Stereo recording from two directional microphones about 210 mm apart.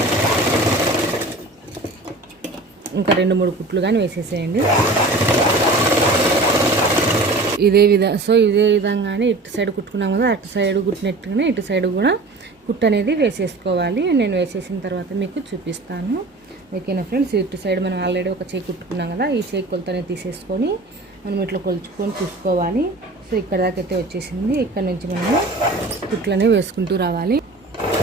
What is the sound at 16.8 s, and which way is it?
A woman's voice, 45° right (ahead or behind).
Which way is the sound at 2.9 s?
55° right (ahead or behind).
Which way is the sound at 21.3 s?
50° right (ahead or behind).